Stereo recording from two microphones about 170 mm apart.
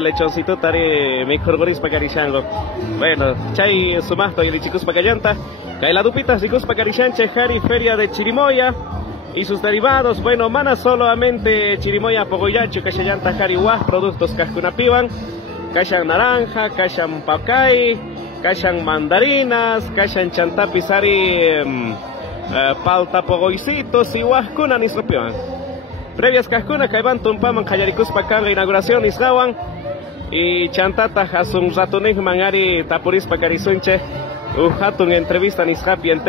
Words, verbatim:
Lechoncito tari mejor goris pacarichango. Bueno, chay sumasto y chicos pacayanta. Cae la dupita, chicos pacarichanche, Jari, feria de Chirimoya y sus derivados. Bueno, mana solamente Chirimoya, Pogoyacho, Cachayanta, Jari, Guas, productos Cascunapiban, Cachan naranja, Cachan pacay, Cachan mandarinas, Cachan chantapizari, um, uh, palta pogoicitos y Guascuna nisropian. Previas Cascuna, Caiban Tumpaman, Cayaricus Pacan, la inauguración Islawan. Y chantata hasun ratunig mangari tapuris pacarisunche uhatun entrevista nishapi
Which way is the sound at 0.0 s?
35° left (ahead or behind).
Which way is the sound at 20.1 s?
35° left (ahead or behind).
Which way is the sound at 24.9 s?
35° left (ahead or behind).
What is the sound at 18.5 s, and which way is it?
Speech, 35° left (ahead or behind).